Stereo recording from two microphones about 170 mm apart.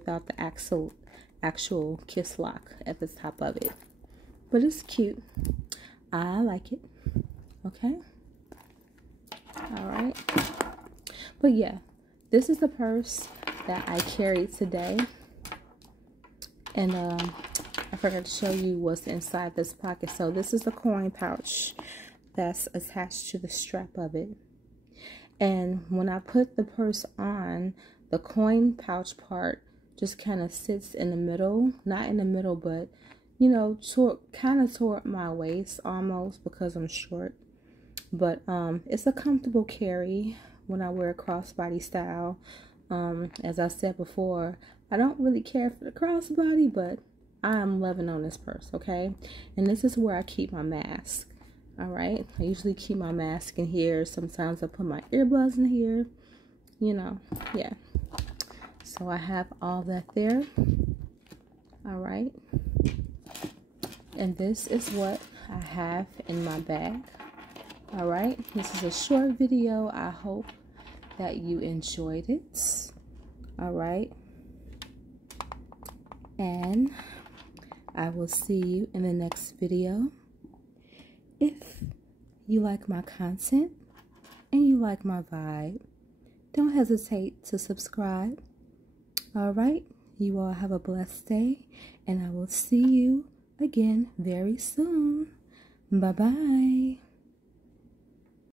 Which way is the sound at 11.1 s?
30° right (ahead or behind).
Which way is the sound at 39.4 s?
20° right (ahead or behind).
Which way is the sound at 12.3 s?
25° right (ahead or behind).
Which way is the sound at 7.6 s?
25° right (ahead or behind).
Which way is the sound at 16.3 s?
25° right (ahead or behind).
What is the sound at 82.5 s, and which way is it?
Speech, 20° right (ahead or behind).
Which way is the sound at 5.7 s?
30° right (ahead or behind).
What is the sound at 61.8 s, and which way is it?
Speech, 25° right (ahead or behind).